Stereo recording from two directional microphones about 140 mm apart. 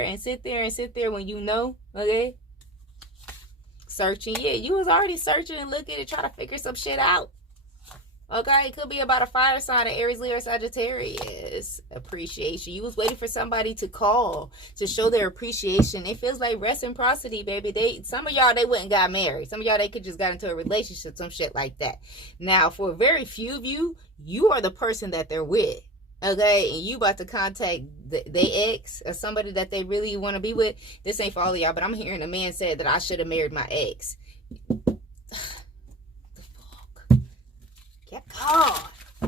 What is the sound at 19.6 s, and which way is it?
A woman's voice, 35° left (ahead or behind).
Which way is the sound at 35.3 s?
35° left (ahead or behind).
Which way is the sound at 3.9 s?
40° left (ahead or behind).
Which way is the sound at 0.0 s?
35° left (ahead or behind).